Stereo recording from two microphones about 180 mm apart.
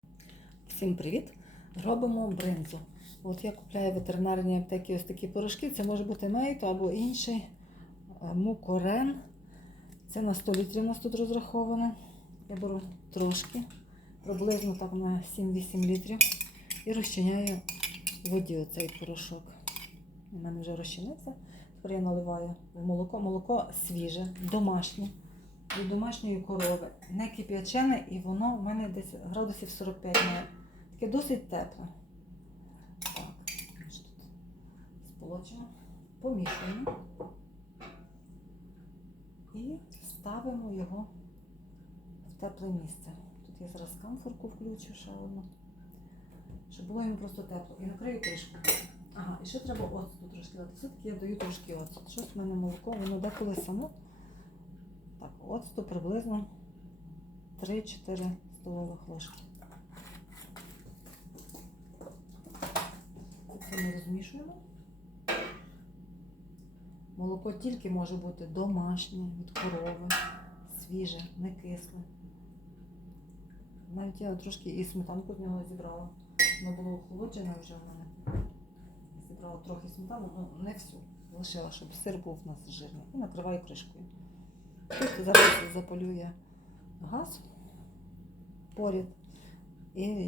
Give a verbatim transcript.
Всім привіт! Робимо бринзу. От я купляю в ветеринарній аптеці ось такі порошки. Це може бути мейто або інший мукорен. Це на сто літрів у нас тут розраховано. Я беру трошки, приблизно так на сім-вісім літрів. І розчиняю в воді оцей порошок. У мене вже розчинився. Тепер я наливаю в молоко. Молоко свіже, домашнє. Від домашньої корови. Не кип'ячене, і воно в мене десь градусів сорок п'ять має. Таке досить тепле. Так, що тут сполочимо, помішуємо і ставимо його в тепле місце. Тут я зараз камфорку включу ще одну, щоб було йому просто тепло. І накрию кришкою. Ага, і ще треба оцту трошки дати. Все-таки я даю трошки оцту. Щось в мене молоко, воно деколи само. Так, оцту приблизно три-чотири столових ложки. Це ми розмішуємо. Молоко тільки може бути домашнє, від корови, свіже, не кисле. Навіть я трошки і сметанку з нього зібрала. Воно було охолоджене вже в мене. Зібрала трохи сметану, ну не всю. Лишила, щоб сир був у нас жирний. І накриваю кришкою. Тут зараз запалює газ поряд. І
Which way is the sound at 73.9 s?
45° left (ahead or behind).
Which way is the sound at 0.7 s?
35° left (ahead or behind).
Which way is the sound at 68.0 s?
45° left (ahead or behind).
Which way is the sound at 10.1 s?
45° left (ahead or behind).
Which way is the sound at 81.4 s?
45° left (ahead or behind).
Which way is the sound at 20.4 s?
50° left (ahead or behind).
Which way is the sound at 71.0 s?
45° left (ahead or behind).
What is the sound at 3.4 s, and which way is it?
Speech, 45° left (ahead or behind).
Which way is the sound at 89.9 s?
45° left (ahead or behind).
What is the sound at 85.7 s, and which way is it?
A woman's voice, 45° left (ahead or behind).